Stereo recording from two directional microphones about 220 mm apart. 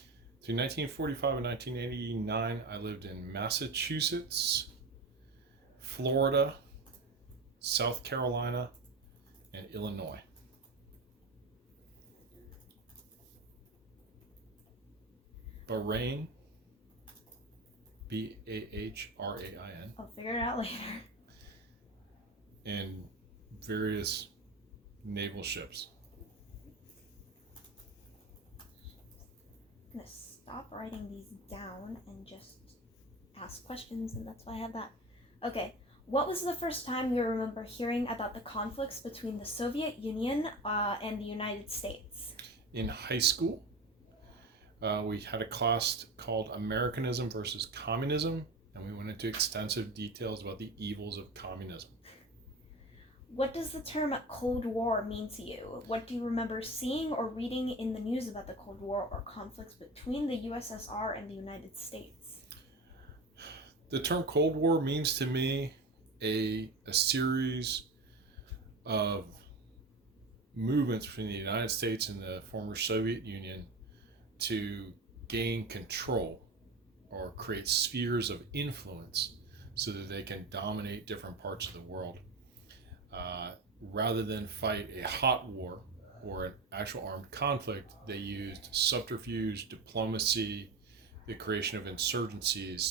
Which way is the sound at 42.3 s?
50° right (ahead or behind).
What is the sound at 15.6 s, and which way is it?
Speech, 50° right (ahead or behind).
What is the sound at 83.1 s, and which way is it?
Speech, 50° right (ahead or behind).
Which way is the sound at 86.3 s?
50° right (ahead or behind).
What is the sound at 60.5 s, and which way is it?
A woman's voice, 25° left (ahead or behind).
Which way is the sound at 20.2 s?
25° left (ahead or behind).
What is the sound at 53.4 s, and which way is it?
A woman's voice, 25° left (ahead or behind).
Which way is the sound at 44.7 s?
50° right (ahead or behind).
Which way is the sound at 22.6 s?
50° right (ahead or behind).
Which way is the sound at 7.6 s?
50° right (ahead or behind).